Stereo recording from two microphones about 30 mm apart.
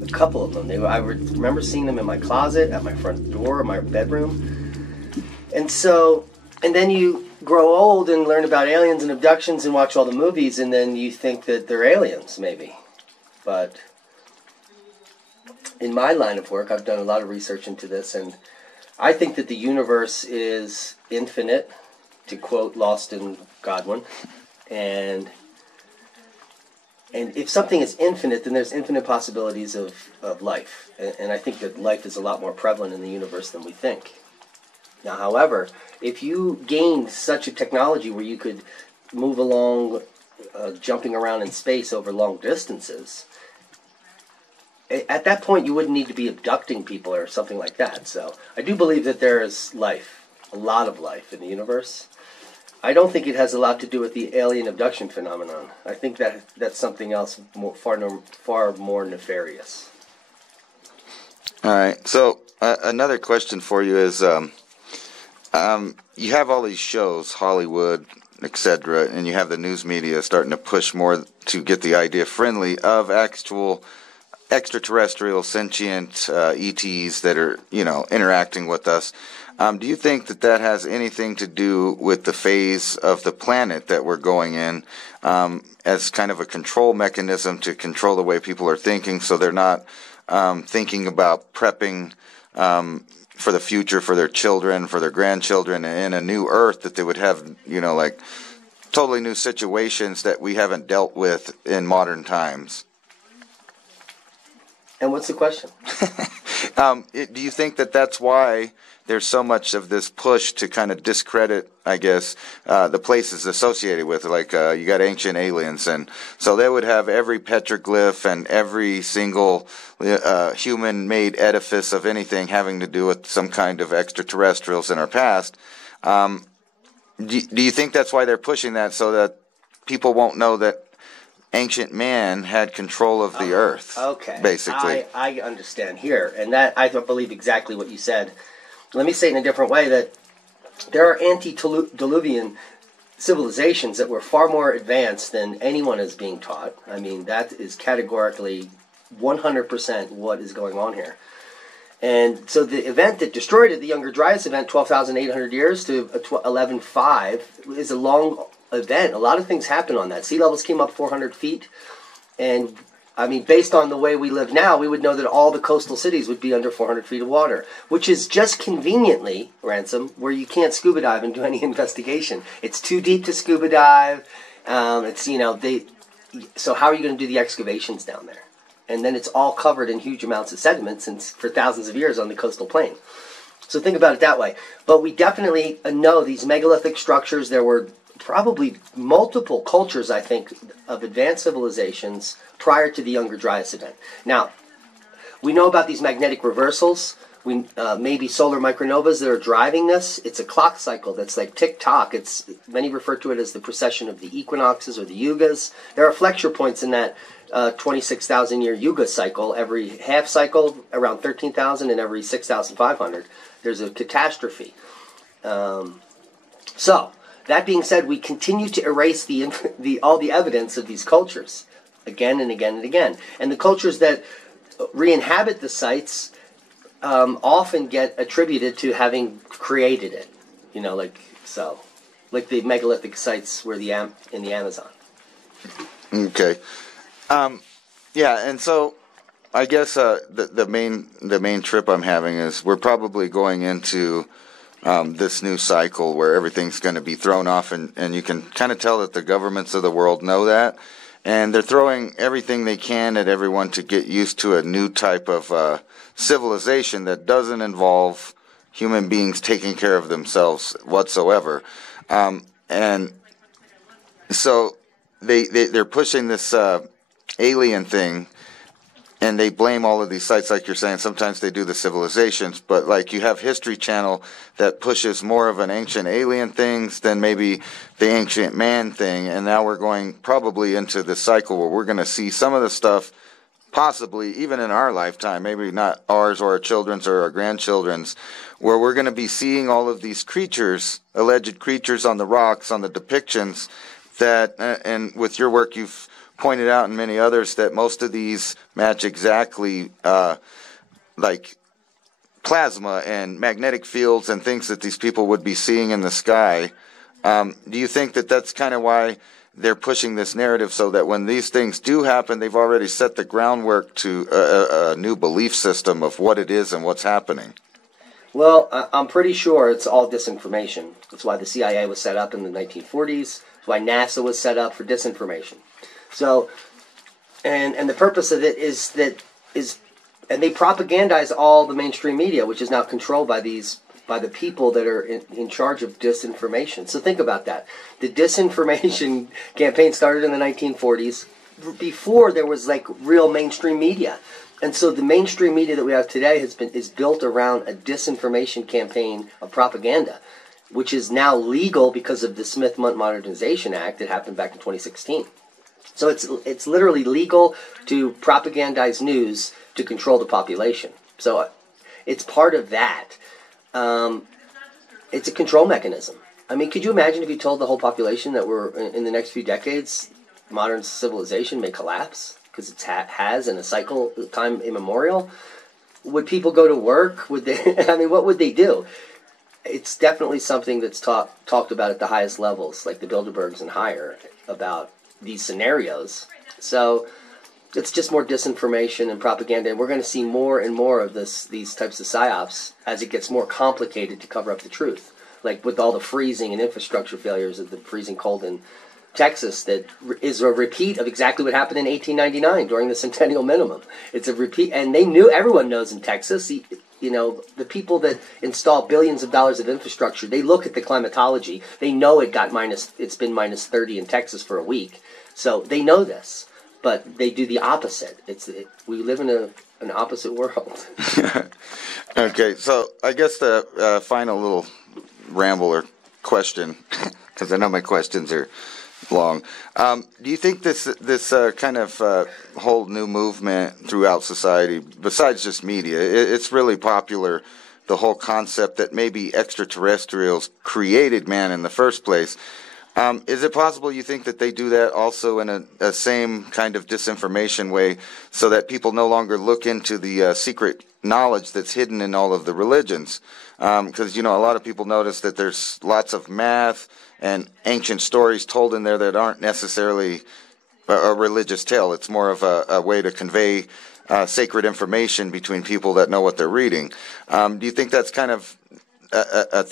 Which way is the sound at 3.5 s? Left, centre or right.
Centre.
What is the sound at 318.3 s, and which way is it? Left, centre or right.
Speech, centre.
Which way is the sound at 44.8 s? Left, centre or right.
Centre.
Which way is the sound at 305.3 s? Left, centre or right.
Left.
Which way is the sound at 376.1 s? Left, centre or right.
Centre.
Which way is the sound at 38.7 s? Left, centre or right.
Centre.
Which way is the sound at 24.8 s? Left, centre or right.
Centre.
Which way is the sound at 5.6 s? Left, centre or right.
Centre.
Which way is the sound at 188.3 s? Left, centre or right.
Centre.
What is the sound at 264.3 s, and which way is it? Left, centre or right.
Speech, left.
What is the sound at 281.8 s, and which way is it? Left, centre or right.
A man's voice, left.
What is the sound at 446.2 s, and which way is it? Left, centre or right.
Speech, left.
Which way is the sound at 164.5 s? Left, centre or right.
Centre.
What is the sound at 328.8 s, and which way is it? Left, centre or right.
Speech, centre.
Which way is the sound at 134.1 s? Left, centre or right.
Centre.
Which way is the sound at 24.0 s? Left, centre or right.
Left.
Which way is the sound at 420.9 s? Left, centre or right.
Left.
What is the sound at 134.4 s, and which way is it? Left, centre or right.
Speech, centre.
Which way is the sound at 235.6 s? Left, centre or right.
Centre.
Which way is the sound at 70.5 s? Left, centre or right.
Left.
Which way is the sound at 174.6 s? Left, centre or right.
Centre.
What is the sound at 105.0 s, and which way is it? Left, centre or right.
Speech, centre.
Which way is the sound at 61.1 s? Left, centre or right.
Left.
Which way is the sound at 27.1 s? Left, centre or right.
Centre.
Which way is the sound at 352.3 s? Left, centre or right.
Centre.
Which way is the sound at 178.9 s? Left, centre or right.
Centre.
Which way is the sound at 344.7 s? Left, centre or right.
Centre.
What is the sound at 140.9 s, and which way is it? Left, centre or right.
Speech, centre.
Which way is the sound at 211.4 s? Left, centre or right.
Centre.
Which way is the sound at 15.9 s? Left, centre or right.
Centre.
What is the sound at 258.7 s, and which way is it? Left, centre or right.
Speech, left.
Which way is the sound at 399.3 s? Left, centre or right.
Centre.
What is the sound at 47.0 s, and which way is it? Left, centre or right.
Speech, centre.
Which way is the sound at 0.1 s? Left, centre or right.
Centre.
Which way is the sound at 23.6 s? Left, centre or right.
Centre.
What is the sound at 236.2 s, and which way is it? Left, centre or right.
Speech, left.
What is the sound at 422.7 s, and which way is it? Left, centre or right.
Speech, left.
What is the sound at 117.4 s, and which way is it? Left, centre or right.
Speech, left.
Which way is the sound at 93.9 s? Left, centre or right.
Left.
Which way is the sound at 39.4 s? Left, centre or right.
Centre.